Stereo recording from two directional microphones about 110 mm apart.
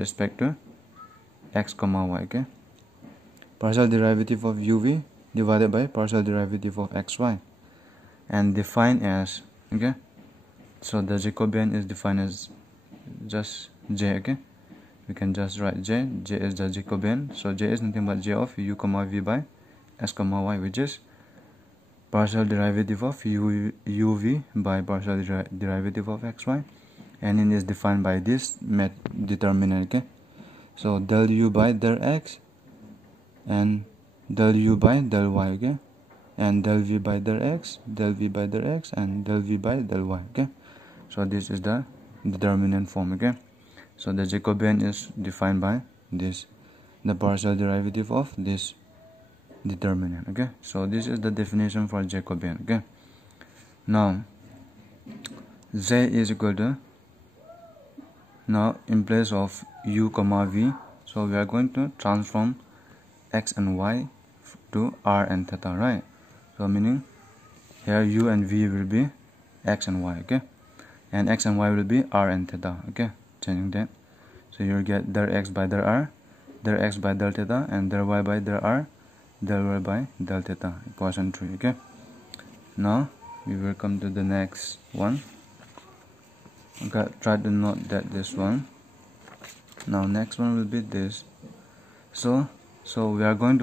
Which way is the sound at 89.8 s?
35° right (ahead or behind).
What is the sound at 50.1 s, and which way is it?
Speech, 30° right (ahead or behind).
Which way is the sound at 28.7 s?
40° right (ahead or behind).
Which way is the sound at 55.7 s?
10° right (ahead or behind).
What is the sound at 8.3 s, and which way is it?
Speech, 20° right (ahead or behind).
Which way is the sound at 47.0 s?
55° right (ahead or behind).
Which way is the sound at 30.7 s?
65° right (ahead or behind).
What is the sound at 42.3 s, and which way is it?
Speech, 45° right (ahead or behind).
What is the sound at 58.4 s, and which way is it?
Speech, 15° right (ahead or behind).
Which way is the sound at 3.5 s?
55° right (ahead or behind).